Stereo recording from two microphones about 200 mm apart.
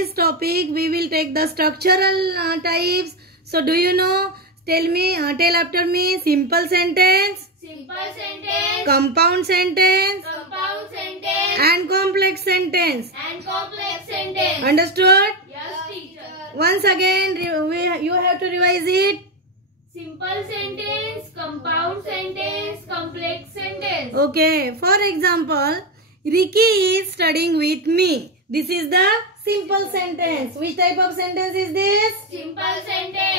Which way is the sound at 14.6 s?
55° right (ahead or behind).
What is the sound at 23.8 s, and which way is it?
A woman's voice, 50° right (ahead or behind).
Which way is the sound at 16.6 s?
55° right (ahead or behind).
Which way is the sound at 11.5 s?
50° right (ahead or behind).